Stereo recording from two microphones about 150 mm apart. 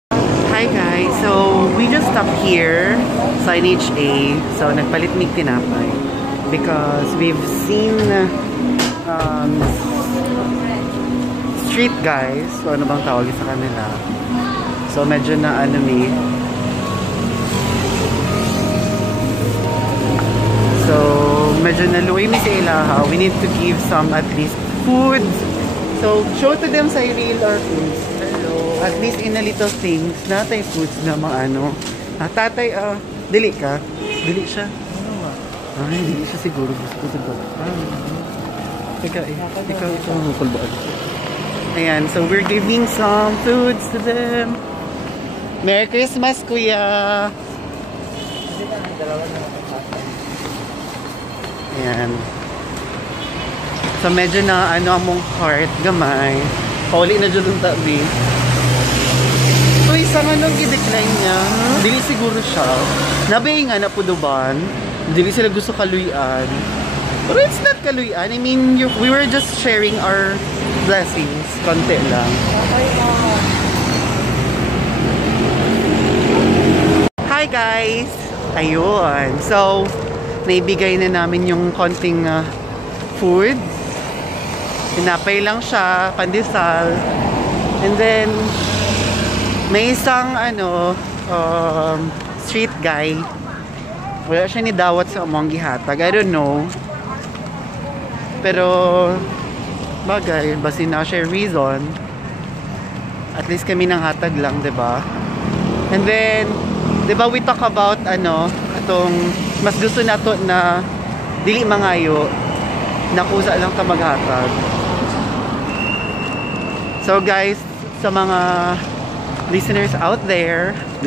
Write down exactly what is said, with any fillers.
Hi guys, so we just stopped here sa N H A. So nagpalit mig tinapay because we've seen um, street guys. So ano bang tawag sa kanila? So medyo na ano mi. So medyo naluwi mi sa ilaha. We need to give some at least food. So show to them sa real or foods. Hello. At least in a little things. Natay foods na mga ano. Ah, tatay, ah, uh, dili ka? Dili siya? Ay, dili siya siguro. Gusto ko ah, ikaw, ikaw, ikaw, ikaw, ayan, so we're giving some foods to them. Merry Christmas, Kuya! Ayan. So medyo na ano among heart gamay. Pauli na dyan yung tabi. So isang anong i-decline niya. Dili siguro siya. Nabay nga na puduban. Dili sila gusto kaluyan. But it's not kaluyan. I mean, you, we were just sharing our blessings. Konti lang. Hi guys! Ayun. So, naibigay na namin yung konting uh, food. Tinapay lang siya, pandesal. And then, may isang ano, um, street guy. Wala siya ni dawat sa among gihatag. I don't know. Pero, bagay, basi na siya reason. At least kami nang hatag lang, diba? And then, diba we talk about, ano, itong, mas gusto nato na dili mangayo, nakusa lang ka maghatag. So guys, sa mga listeners out there,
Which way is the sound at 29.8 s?
5° left (ahead or behind).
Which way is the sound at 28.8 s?
10° right (ahead or behind).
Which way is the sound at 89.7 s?
5° right (ahead or behind).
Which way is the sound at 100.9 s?
5° left (ahead or behind).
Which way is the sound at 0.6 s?
Centre (ahead or behind).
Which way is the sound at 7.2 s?
15° left (ahead or behind).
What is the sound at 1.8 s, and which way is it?
Speech, 15° left (ahead or behind).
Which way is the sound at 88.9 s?
60° left (ahead or behind).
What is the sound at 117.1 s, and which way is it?
Speech, centre (ahead or behind).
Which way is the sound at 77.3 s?
5° right (ahead or behind).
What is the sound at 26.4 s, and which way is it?
Speech, 10° right (ahead or behind).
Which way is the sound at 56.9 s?
35° left (ahead or behind).